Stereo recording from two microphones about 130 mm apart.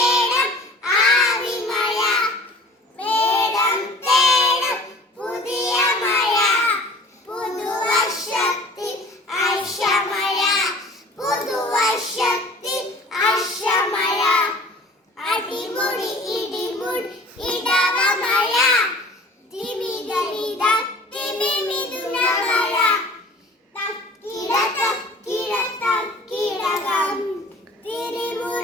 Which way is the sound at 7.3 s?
10° left (ahead or behind).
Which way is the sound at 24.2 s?
25° left (ahead or behind).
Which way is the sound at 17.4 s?
5° left (ahead or behind).